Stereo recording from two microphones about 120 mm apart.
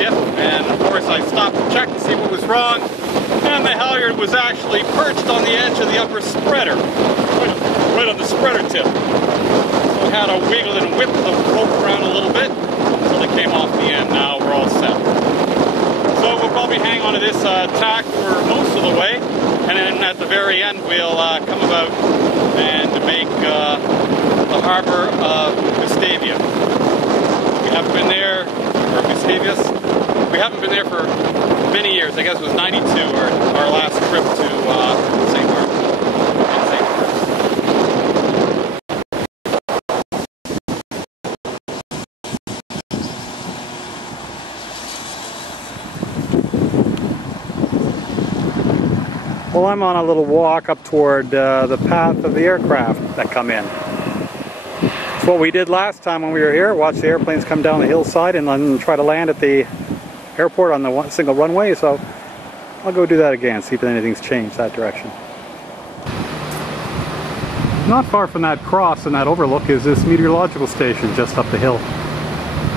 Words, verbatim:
diff, and of course I stopped to check to see what was wrong, and the halyard was actually perched on the edge of the upper spreader, right, right on the spreader tip. So I had to wiggle and whip the rope around a little bit until it came off the end. Now we're all set. So we'll probably hang on to this uh, tack for most of the way, and then at the very end we'll uh, come about and make uh, the harbor of Gustavia. We haven't been there, or Gustavius, we haven't been there for many years. I guess it was ninety-two, our, our last trip to uh, Saint Martin. Well, I'm on a little walk up toward uh, the path of the aircraft that come in. It's what we did last time when we were here, watch the airplanes come down the hillside and then try to land at the airport on the one single runway, so I'll go do that again, see if anything's changed that direction. Not far from that cross and that overlook is this meteorological station just up the hill.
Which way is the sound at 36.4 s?
50° right (ahead or behind).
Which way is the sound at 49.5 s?
20° left (ahead or behind).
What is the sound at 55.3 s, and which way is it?
Speech, 15° left (ahead or behind).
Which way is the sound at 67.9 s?
20° left (ahead or behind).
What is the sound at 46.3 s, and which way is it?
Wind, 40° left (ahead or behind).